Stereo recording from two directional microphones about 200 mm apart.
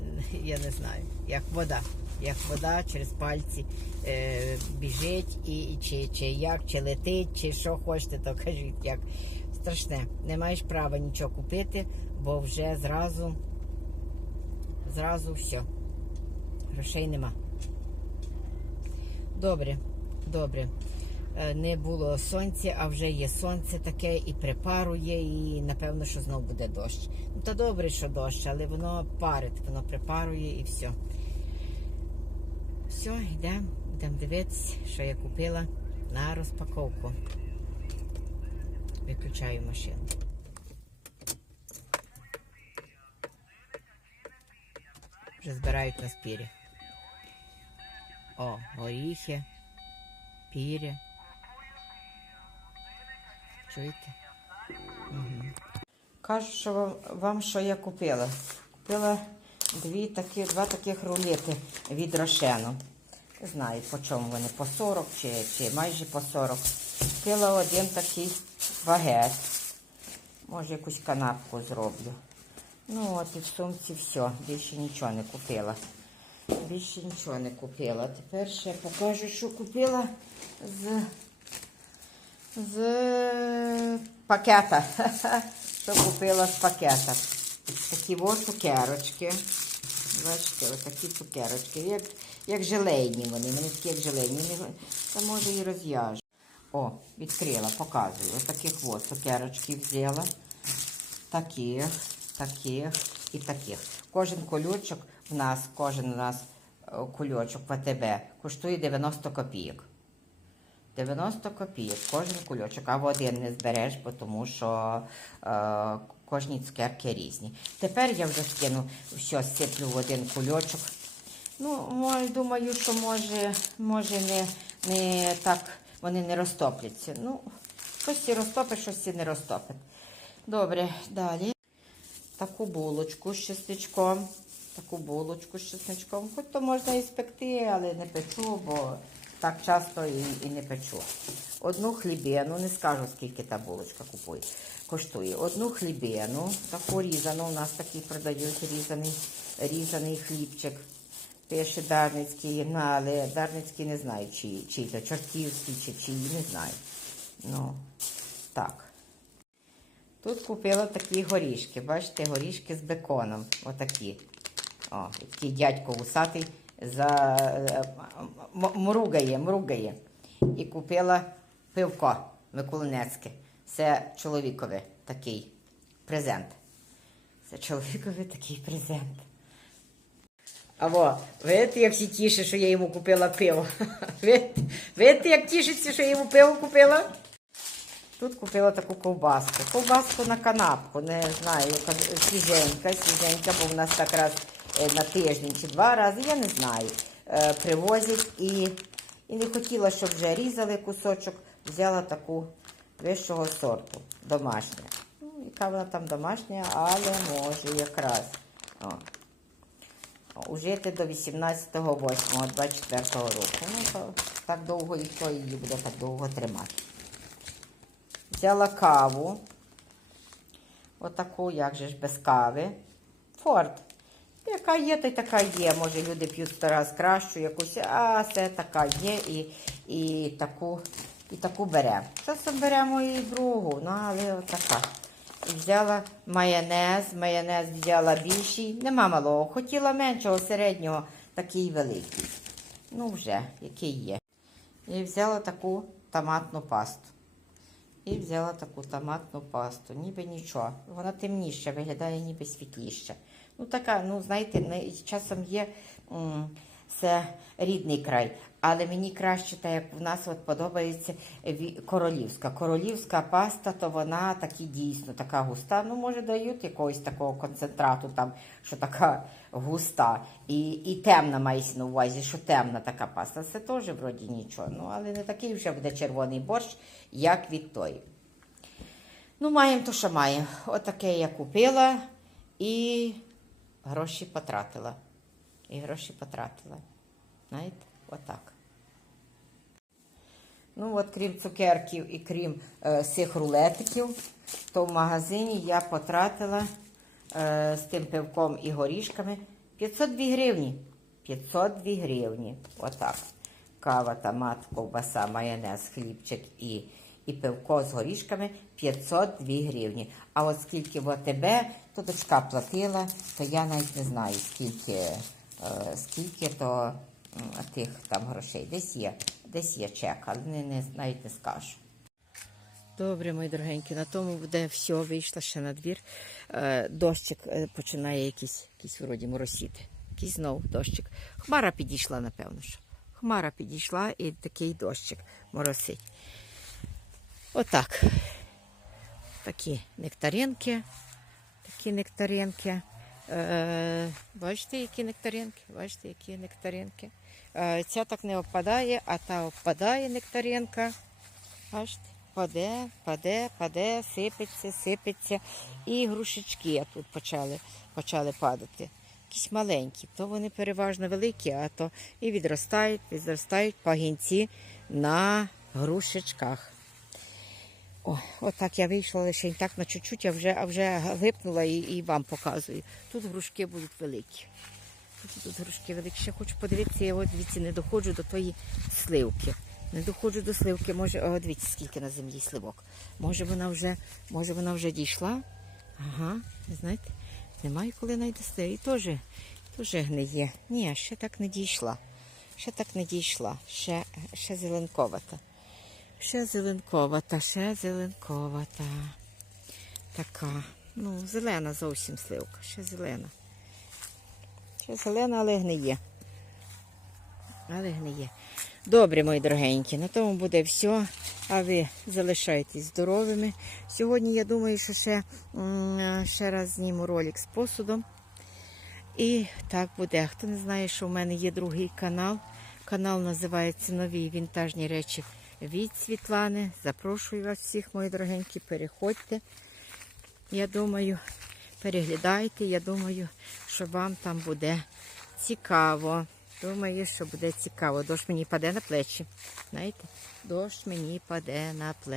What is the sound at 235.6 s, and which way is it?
Speech, 5° left (ahead or behind).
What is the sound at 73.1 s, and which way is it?
Speech, 15° left (ahead or behind).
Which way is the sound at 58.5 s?
5° left (ahead or behind).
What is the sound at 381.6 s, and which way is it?
Speech, centre (ahead or behind).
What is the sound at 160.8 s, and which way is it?
Speech, 15° left (ahead or behind).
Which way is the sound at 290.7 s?
10° left (ahead or behind).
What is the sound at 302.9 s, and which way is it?
Speech, 15° left (ahead or behind).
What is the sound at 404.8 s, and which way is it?
Speech, 10° left (ahead or behind).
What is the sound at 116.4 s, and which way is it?
Speech, 5° left (ahead or behind).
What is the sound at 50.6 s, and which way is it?
Speech, 10° left (ahead or behind).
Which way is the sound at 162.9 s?
5° left (ahead or behind).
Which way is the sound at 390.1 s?
15° left (ahead or behind).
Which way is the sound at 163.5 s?
10° left (ahead or behind).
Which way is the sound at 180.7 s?
5° left (ahead or behind).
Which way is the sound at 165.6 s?
5° left (ahead or behind).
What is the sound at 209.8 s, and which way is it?
Speech, 10° left (ahead or behind).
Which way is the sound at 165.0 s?
15° left (ahead or behind).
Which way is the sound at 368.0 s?
20° left (ahead or behind).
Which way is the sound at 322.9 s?
Centre (ahead or behind).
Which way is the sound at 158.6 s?
10° left (ahead or behind).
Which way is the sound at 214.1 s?
15° left (ahead or behind).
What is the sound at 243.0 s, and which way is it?
Speech, 10° left (ahead or behind).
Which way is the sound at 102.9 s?
30° left (ahead or behind).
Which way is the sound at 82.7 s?
5° left (ahead or behind).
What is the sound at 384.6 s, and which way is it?
Speech, centre (ahead or behind).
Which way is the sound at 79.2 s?
10° left (ahead or behind).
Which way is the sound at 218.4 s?
10° left (ahead or behind).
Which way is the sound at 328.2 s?
10° left (ahead or behind).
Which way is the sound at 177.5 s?
Centre (ahead or behind).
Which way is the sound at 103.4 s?
5° left (ahead or behind).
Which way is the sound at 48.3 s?
10° left (ahead or behind).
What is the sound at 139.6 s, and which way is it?
Speech, 10° left (ahead or behind).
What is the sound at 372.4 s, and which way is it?
Speech, centre (ahead or behind).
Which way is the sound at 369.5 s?
Centre (ahead or behind).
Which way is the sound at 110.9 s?
5° left (ahead or behind).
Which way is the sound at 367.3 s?
20° left (ahead or behind).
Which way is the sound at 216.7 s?
50° left (ahead or behind).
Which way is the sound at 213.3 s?
25° left (ahead or behind).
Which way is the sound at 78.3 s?
25° left (ahead or behind).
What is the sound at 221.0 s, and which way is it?
Speech, 5° left (ahead or behind).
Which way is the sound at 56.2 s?
5° left (ahead or behind).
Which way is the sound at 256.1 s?
5° left (ahead or behind).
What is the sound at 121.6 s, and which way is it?
A woman's voice, centre (ahead or behind).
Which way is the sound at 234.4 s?
35° left (ahead or behind).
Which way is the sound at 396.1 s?
15° left (ahead or behind).